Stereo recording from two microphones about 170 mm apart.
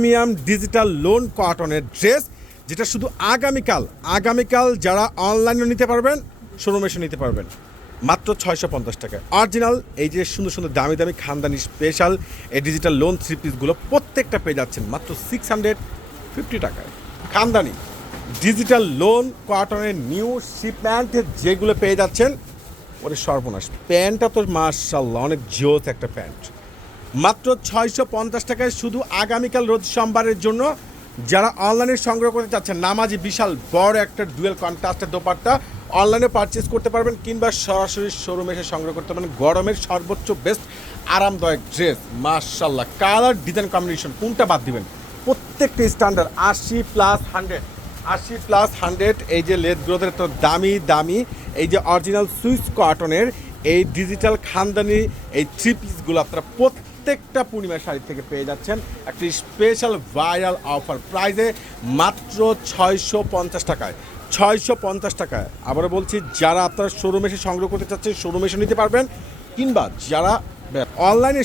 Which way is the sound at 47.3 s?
Centre (ahead or behind).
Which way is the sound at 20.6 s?
15° right (ahead or behind).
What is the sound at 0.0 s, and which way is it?
Speech, 15° right (ahead or behind).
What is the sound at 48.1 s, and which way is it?
Speech, centre (ahead or behind).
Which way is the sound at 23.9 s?
5° right (ahead or behind).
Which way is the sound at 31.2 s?
15° right (ahead or behind).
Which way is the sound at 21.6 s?
Centre (ahead or behind).